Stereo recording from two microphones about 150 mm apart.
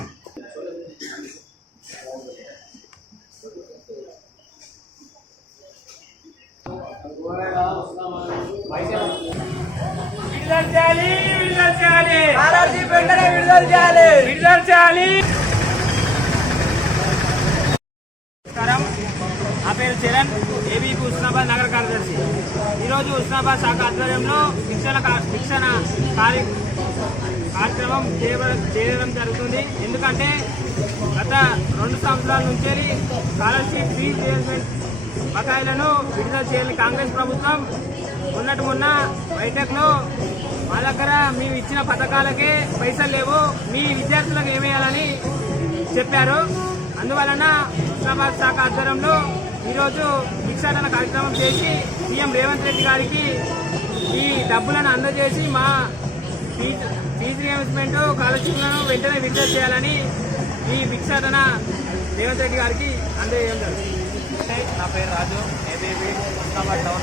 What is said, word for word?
విడుదల చేయాలి విడుదల చేయాలి ఆర్ఆర్సీ వెంటనే విడుదల చేయాలి విడుదల చేయాలి. నమస్కారం, నా పేరు చరణ్, ఏబీపీ హుస్నాబాద్ నగర కార్యదర్శి. ఈరోజు హుస్నాబాద్ శాఖ ఆధ్వర్యంలో శిక్షణ శిక్షణ కార్య కార్యక్రమం చేయడం జరుగుతుంది. ఎందుకంటే గత రెండు సంవత్సరాల నుంచి స్కాలర్షిప్ ఫీజు రియంబర్స్మెంట్ బకాయిలను విడుదల చేయాలని కాంగ్రెస్ ప్రభుత్వం ఉన్నట్టు మొన్న బయటకులో మా దగ్గర మేము ఇచ్చిన పథకాలకే పైసలు లేవు, మీ విద్యార్థులకు ఏమేయాలని చెప్పారు. అందువలన హుస్నాబాద్ శాఖ ఆధ్వర్యంలో ఈరోజు భిక్షాటన కార్యక్రమం చేసి సీఎం రేవంత్ రెడ్డి గారికి ఈ డబ్బులను అందజేసి మా ఫీజు ఫీజు రియంబర్స్మెంట్ స్కాలర్షిప్లను వెంటనే విడుదల చేయాలని ఈ భిక్షాటన రేవంత్ రెడ్డి గారికి అందజేయడం జరుగుతుంది. నా పేరు రాజు, ఏబీపీ హుస్నాబాద్ టౌన్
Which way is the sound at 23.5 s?
20° right (ahead or behind).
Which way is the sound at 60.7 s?
20° right (ahead or behind).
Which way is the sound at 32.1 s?
20° right (ahead or behind).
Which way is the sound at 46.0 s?
20° right (ahead or behind).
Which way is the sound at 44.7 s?
25° right (ahead or behind).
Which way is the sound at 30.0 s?
20° right (ahead or behind).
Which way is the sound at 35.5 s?
20° right (ahead or behind).